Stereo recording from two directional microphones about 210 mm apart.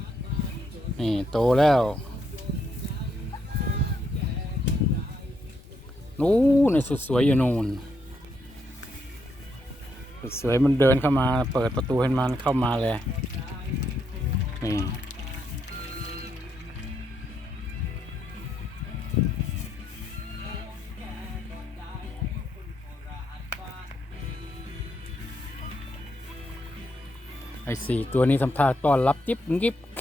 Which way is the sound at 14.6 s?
15° left (ahead or behind).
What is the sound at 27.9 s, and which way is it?
Speech, 10° left (ahead or behind).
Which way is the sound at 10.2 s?
10° left (ahead or behind).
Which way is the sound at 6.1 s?
5° left (ahead or behind).